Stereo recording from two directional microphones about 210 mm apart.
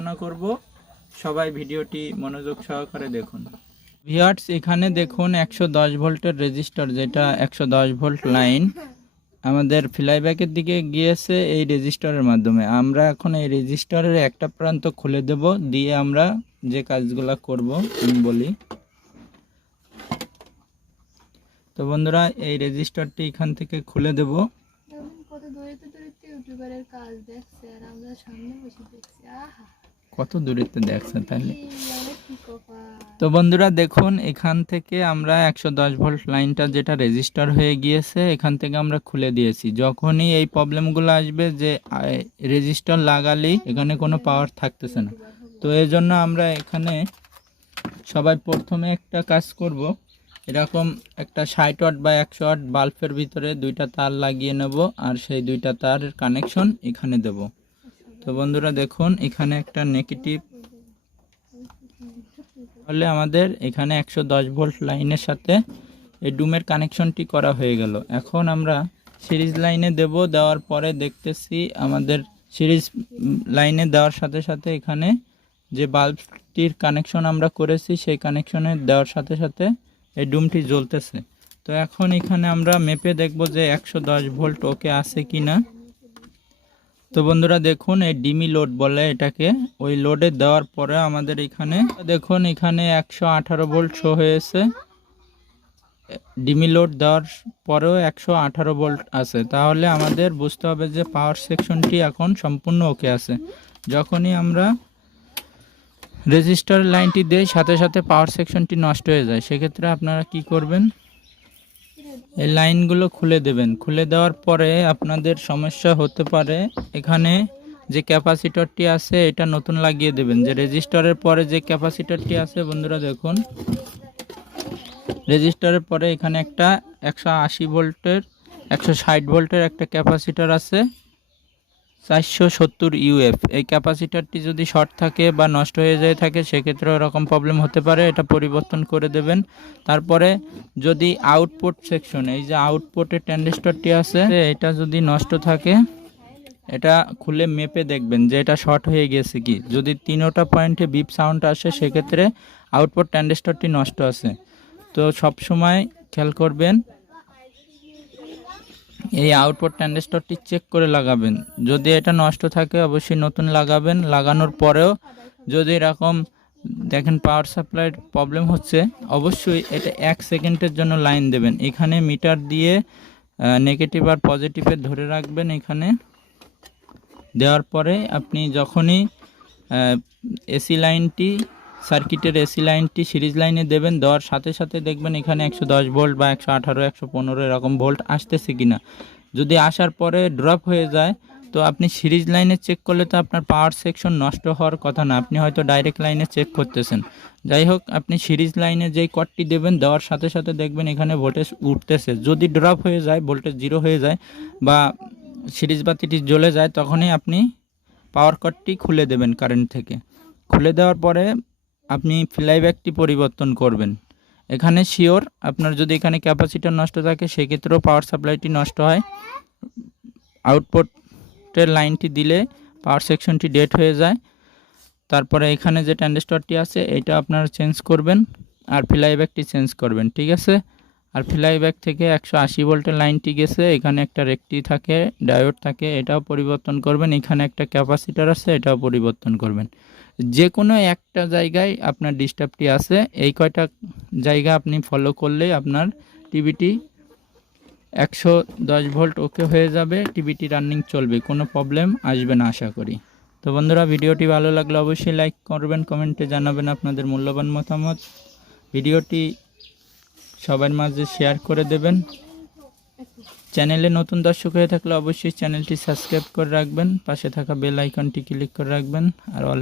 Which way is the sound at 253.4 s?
50° left (ahead or behind).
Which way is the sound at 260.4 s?
35° left (ahead or behind).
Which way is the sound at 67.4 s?
25° left (ahead or behind).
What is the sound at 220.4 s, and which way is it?
Speech, 45° left (ahead or behind).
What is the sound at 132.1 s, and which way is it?
Speech, 50° left (ahead or behind).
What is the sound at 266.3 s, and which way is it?
Speech, 40° left (ahead or behind).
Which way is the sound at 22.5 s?
40° left (ahead or behind).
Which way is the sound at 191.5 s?
45° left (ahead or behind).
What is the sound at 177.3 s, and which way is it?
Speech, 35° left (ahead or behind).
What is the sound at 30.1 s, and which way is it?
Speech, 50° left (ahead or behind).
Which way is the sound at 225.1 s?
45° left (ahead or behind).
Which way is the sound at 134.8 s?
50° left (ahead or behind).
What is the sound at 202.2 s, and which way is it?
A man's voice, 35° left (ahead or behind).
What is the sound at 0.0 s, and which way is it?
Speech, 10° right (ahead or behind).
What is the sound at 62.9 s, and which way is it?
Speech, 35° left (ahead or behind).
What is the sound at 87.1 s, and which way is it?
Speech, 40° left (ahead or behind).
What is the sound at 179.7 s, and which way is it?
Speech, 40° left (ahead or behind).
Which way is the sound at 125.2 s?
35° left (ahead or behind).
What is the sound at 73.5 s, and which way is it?
Speech, 45° left (ahead or behind).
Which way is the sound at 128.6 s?
40° left (ahead or behind).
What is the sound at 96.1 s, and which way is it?
Speech, 30° left (ahead or behind).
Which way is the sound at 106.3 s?
45° left (ahead or behind).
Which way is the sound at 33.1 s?
25° left (ahead or behind).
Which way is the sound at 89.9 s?
30° left (ahead or behind).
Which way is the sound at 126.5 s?
40° left (ahead or behind).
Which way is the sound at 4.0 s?
35° left (ahead or behind).